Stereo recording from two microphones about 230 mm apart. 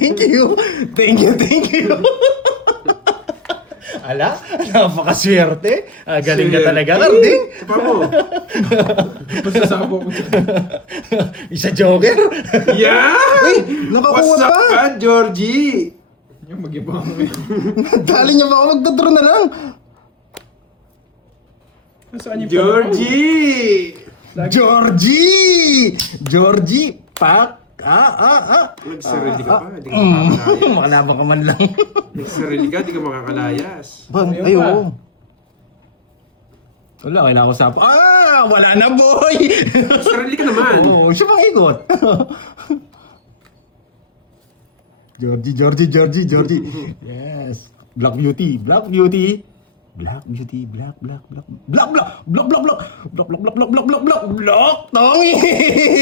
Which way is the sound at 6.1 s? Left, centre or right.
Centre.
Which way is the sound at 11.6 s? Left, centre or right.
Right.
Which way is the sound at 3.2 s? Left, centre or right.
Centre.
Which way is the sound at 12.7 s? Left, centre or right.
Centre.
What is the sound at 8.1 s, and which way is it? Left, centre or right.
A man's voice, right.